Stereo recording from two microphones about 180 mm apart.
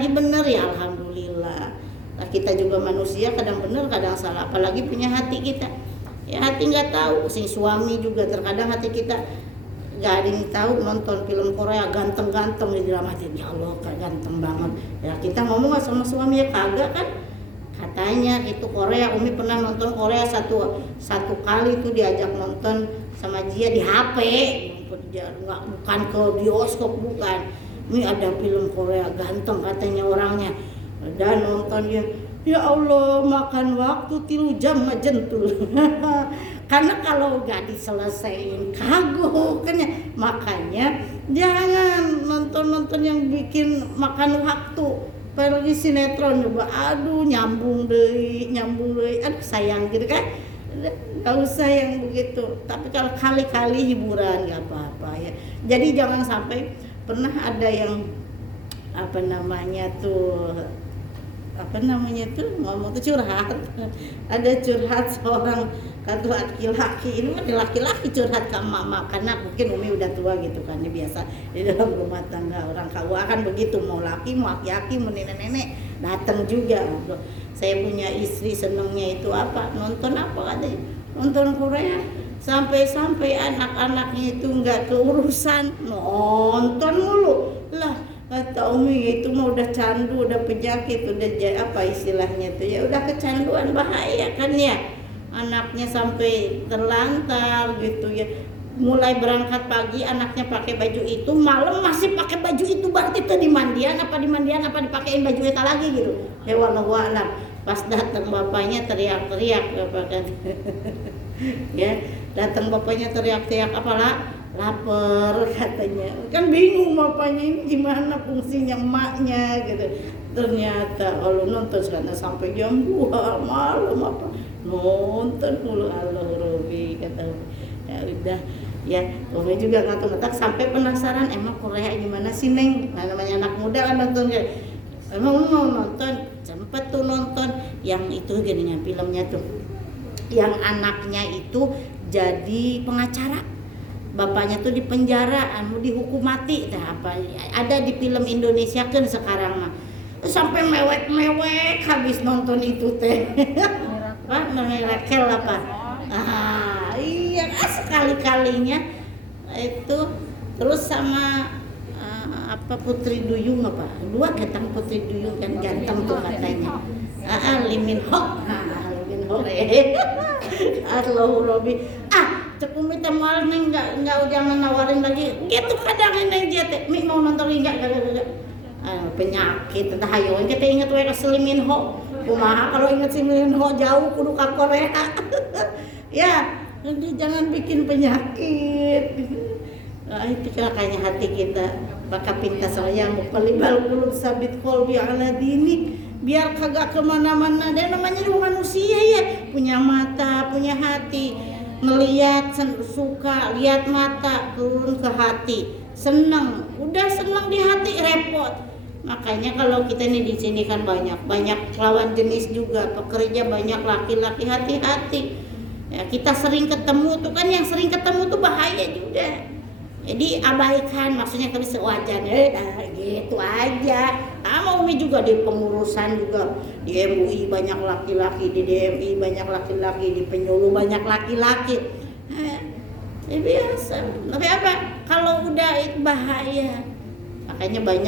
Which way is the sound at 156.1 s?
35° right (ahead or behind).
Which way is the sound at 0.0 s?
40° right (ahead or behind).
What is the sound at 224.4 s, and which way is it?
A woman's voice, 35° right (ahead or behind).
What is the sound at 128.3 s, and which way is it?
A woman's voice, 35° right (ahead or behind).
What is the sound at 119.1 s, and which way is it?
A woman's voice, 40° right (ahead or behind).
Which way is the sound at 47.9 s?
40° right (ahead or behind).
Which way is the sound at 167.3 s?
40° right (ahead or behind).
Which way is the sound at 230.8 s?
35° right (ahead or behind).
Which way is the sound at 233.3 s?
35° right (ahead or behind).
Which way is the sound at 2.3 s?
40° right (ahead or behind).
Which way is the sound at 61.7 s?
35° right (ahead or behind).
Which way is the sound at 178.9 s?
35° right (ahead or behind).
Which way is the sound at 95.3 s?
35° right (ahead or behind).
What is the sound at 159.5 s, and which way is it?
A woman's voice, 35° right (ahead or behind).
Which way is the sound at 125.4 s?
35° right (ahead or behind).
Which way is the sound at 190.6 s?
35° right (ahead or behind).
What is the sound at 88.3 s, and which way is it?
A woman's voice, 40° right (ahead or behind).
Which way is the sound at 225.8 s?
50° right (ahead or behind).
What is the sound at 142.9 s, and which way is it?
A woman's voice, 40° right (ahead or behind).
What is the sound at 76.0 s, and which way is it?
A woman's voice, 40° right (ahead or behind).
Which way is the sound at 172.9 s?
30° right (ahead or behind).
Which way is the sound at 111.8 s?
40° right (ahead or behind).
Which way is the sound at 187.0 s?
30° right (ahead or behind).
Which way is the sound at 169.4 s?
35° right (ahead or behind).